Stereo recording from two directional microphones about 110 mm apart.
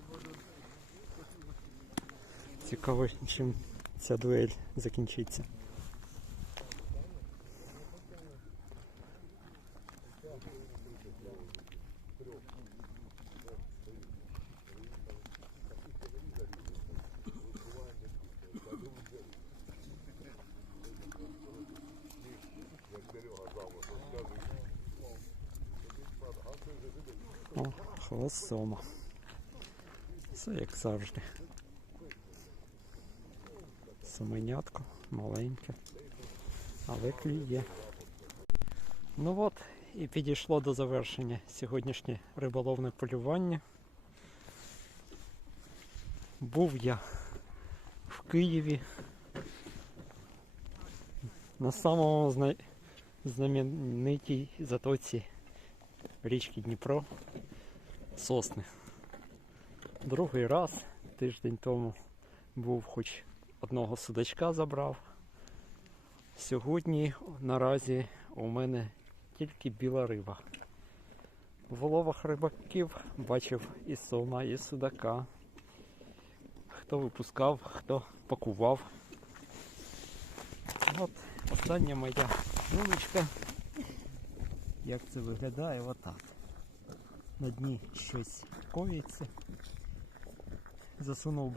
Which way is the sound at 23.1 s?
35° right (ahead or behind).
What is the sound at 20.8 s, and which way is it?
Patter, 35° right (ahead or behind).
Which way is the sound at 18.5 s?
45° right (ahead or behind).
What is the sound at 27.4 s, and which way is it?
Speech, 15° right (ahead or behind).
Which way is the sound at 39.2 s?
10° right (ahead or behind).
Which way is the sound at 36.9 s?
25° right (ahead or behind).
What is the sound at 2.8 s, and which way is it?
Speech, 15° right (ahead or behind).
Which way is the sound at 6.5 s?
25° right (ahead or behind).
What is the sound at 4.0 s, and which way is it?
Speech, 30° right (ahead or behind).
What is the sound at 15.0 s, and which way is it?
Run, 40° right (ahead or behind).